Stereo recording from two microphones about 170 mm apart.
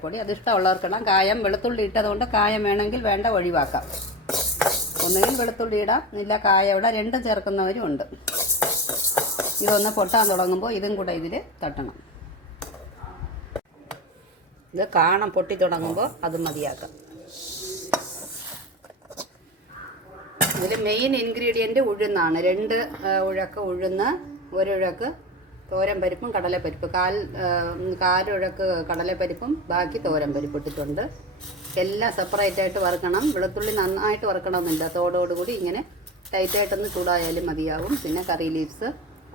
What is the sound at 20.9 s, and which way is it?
A woman's voice, 75° right (ahead or behind).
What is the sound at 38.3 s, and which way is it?
Speech, 50° right (ahead or behind).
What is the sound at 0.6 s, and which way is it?
Speech, 30° left (ahead or behind).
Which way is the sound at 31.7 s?
45° right (ahead or behind).